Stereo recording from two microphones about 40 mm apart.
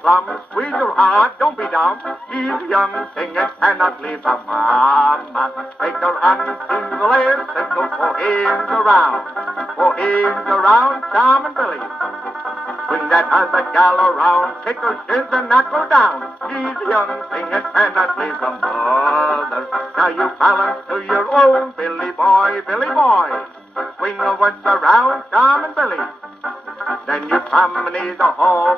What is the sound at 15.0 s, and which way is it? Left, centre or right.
Speech, left.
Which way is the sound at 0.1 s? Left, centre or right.
Left.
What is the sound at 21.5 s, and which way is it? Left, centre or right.
Speech, centre.